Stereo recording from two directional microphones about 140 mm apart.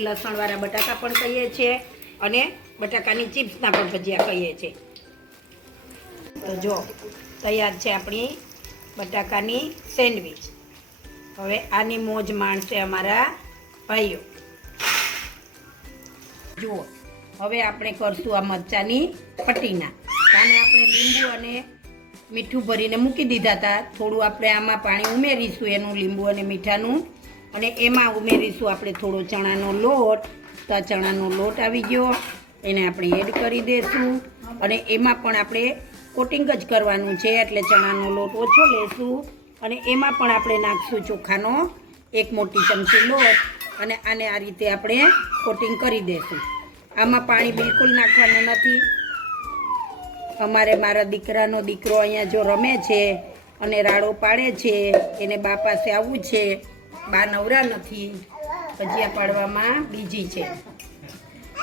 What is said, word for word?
લસણવાળા બટાકા પણ કહીએ છીએ અને બટાકાની ચિપ્સના પણ ભજીયા કહીએ છીએ. તો જો તૈયાર છે આપણી બટાકાની સેન્ડવીચ. હવે આની મોજ માણશે અમારા ભાઈઓ. જુઓ હવે આપણે કરશું આ મરચાંની પટ્ટીના. આને આપણે લીંબુ અને મીઠું ભરીને મૂકી દીધા હતા. થોડું આપણે આમાં પાણી ઉમેરીશું એનું લીંબુ અને મીઠાનું, અને એમાં ઉમેરીશું આપણે થોડો ચણાનો લોટ. તો આ ચણાનો લોટ આવી ગયો, એને આપણે એડ કરી દઈશું. અને એમાં પણ આપણે કોટિંગ જ કરવાનું છે એટલે ચણાનો લોટ ઓછો લેશું. અને એમાં પણ આપણે નાખશું ચોખાનો એક મોટી ચમચી લોટ, અને આને આ રીતે આપણે કોટિંગ કરી દઈશું. આમાં પાણી બિલકુલ નાખવાનું નથી. અમારે મારા દીકરાનો દીકરો અહીંયા જો રમે છે અને રાડો પાડે છે, એને બા પાસે આવવું છે. બા નવરા નથી, ભજીયા પાડવામાં બીજી છે.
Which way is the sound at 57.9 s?
90° right.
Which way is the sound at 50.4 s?
90° right.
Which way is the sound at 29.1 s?
65° right (ahead or behind).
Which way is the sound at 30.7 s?
90° right.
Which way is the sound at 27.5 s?
80° right.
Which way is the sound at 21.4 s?
90° right.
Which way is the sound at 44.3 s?
90° right.